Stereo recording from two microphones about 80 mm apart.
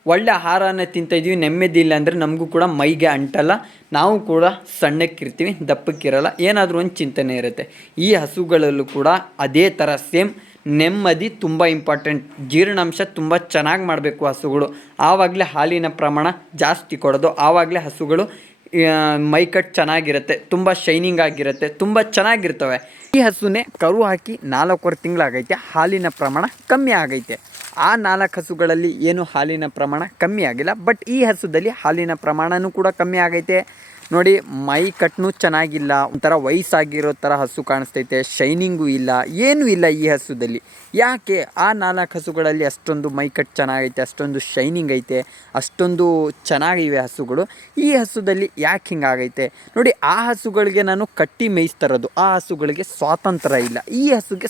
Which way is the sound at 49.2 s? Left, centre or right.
Right.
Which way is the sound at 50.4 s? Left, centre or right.
Right.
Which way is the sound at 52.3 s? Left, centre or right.
Right.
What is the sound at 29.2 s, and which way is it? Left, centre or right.
Speech, right.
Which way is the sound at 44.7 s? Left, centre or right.
Right.